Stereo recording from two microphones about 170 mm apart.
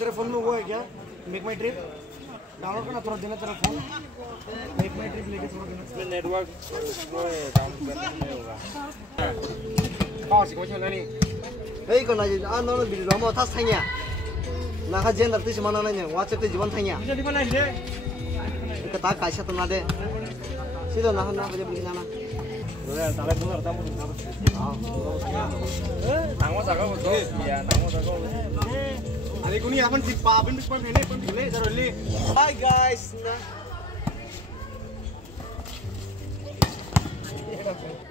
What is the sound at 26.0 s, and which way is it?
Speech, 35° right (ahead or behind).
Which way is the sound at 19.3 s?
10° right (ahead or behind).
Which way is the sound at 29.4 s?
30° right (ahead or behind).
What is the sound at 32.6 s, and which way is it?
Speech, 45° left (ahead or behind).